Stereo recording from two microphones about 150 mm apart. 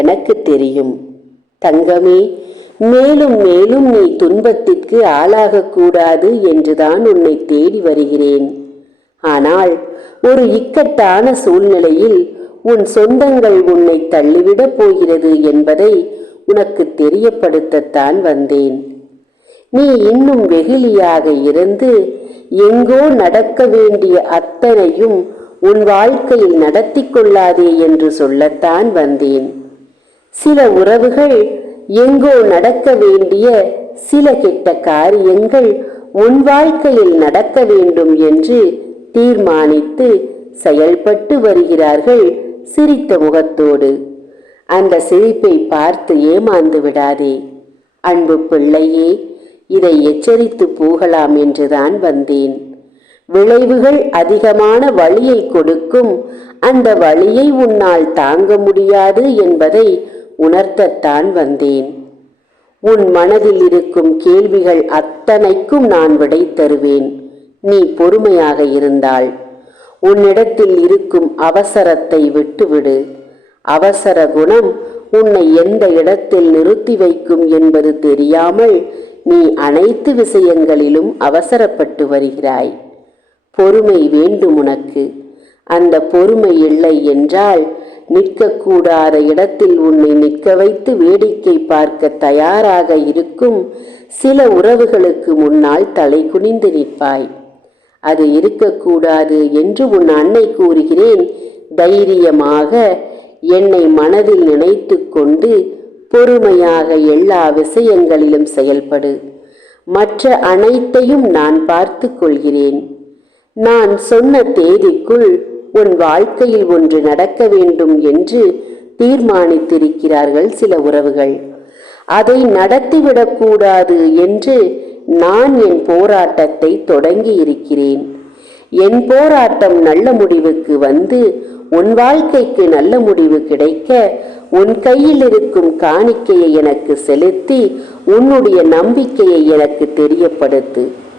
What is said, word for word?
எனக்கு தெரியும் தங்கமே. மேலும் மேலும் நீ துன்பத்திற்கு ஆளாகக்கூடாது என்றுதான் உன்னை தேடி வருகிறேன். ஆனால் ஒரு இக்கட்டான சூழ்நிலையில் உன் சொந்தங்கள் உன்னை தள்ளிவிடப் போகிறது என்பதை உனக்கு தெரியப்படுத்தத்தான் வந்தேன். நீ இன்னும் வெகுளியாக இருந்து எங்கோ நடக்க வேண்டிய அத்தனையும் உன் வாழ்க்கையில் நடத்தி கொள்ளாதே என்று சொல்லத்தான் வந்தேன். சில உறவுகள் எங்கோ நடக்க வேண்டிய சில கெட்ட காரியங்கள் உன் வாழ்க்கையில் நடக்க வேண்டும் என்று தீர்மானித்து செயல்பட்டு வருகிறார்கள் சிரித்த முகத்தோடு. அந்த சிரிப்பை பார்த்து ஏமாந்து விடாதே அன்பு பிள்ளையே. இதை எச்சரித்து போகலாம் என்றுதான் வந்தேன். விளைவுகள் அதிகமான வலியை கொடுக்கும். அந்த வலியை உன்னால் தாங்க முடியாது என்பதை உணர்த்தத்தான் வந்தேன். உன் மனதில் இருக்கும் கேள்விகள் அத்தனைக்கும் நான் விடை தருவேன் நீ பொறுமையாக இருந்தால். உன்னிடத்தில் இருக்கும் அவசரத்தை விட்டுவிடு. அவசர குணம் உன்னை எந்த இடத்தில் நிறுத்தி வைக்கும் என்பது தெரியாமல் நீ அனைத்து விஷயங்களிலும் அவசரப்பட்டு வருகிறாய். பொறுமை வேண்டும் உனக்கு. அந்த பொறுமை இல்லை என்றால் நிற்கக்கூடாத இடத்தில் உன்னை நிற்க வைத்து வேடிக்கை பார்க்க தயாராக இருக்கும் சில உறவுகளுக்கு முன்னால் தலை குனிந்து நிற்பாய். அது இருக்கக்கூடாது என்று உன் அன்னை கூறுகிறேன். தைரியமாக என்னை மனதில் நினைத்து கொண்டு பொறுமையாக எல்லா விஷயங்களிலும் செயல்படு. மற்ற அனைத்தையும் நான் பார்த்து கொள்கிறேன். நான் சொன்ன தேதிக்குள் உன் வாழ்க்கையில் ஒன்று நடக்க வேண்டும் என்று தீர்மானித்திருக்கிறார்கள் சில உறவுகள். அதை நடத்திவிடக்கூடாது என்று நான் என் போராட்டத்தை தொடங்கி இருக்கிறேன். என் போராட்டம் நல்ல முடிவுக்கு வந்து உன் வாழ்க்கைக்கு நல்ல முடிவு கிடைக்க உன் கையில் இருக்கும் காணிக்கையை எனக்கு செலுத்தி உன்னுடைய நம்பிக்கையை எனக்கு தெரியப்படுத்து.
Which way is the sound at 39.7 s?
25° left (ahead or behind).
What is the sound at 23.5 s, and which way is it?
A woman's voice, 15° left (ahead or behind).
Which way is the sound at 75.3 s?
25° left (ahead or behind).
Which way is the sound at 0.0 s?
30° left (ahead or behind).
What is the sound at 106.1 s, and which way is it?
A man's voice, 5° left (ahead or behind).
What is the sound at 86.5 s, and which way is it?
A man's voice, 25° left (ahead or behind).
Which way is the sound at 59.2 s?
25° left (ahead or behind).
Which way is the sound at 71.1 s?
Centre (ahead or behind).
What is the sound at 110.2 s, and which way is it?
A man's voice, 20° left (ahead or behind).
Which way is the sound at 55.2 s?
25° left (ahead or behind).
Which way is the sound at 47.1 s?
25° left (ahead or behind).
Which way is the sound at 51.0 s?
20° left (ahead or behind).